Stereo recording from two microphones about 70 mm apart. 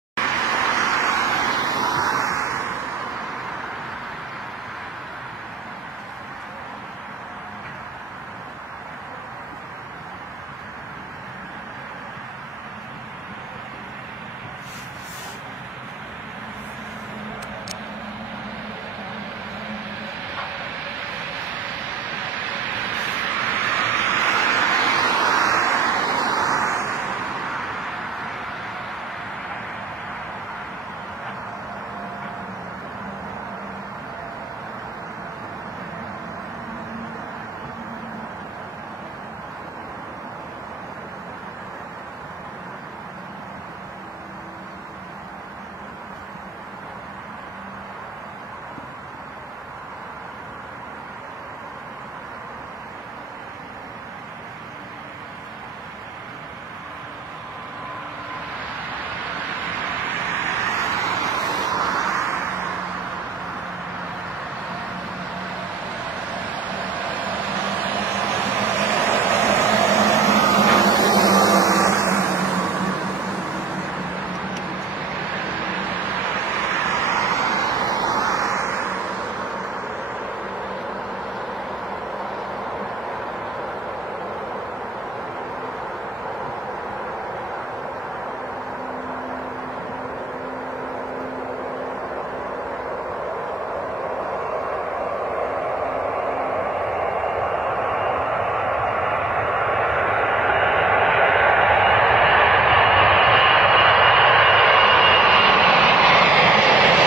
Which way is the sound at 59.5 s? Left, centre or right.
Right.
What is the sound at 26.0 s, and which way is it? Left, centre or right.
Vehicle, right.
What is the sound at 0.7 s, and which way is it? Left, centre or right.
Vehicle, right.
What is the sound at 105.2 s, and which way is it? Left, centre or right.
Vehicle, centre.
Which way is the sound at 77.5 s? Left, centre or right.
Right.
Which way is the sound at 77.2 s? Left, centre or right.
Right.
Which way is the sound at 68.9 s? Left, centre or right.
Right.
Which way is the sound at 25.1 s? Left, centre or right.
Right.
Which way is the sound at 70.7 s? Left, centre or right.
Right.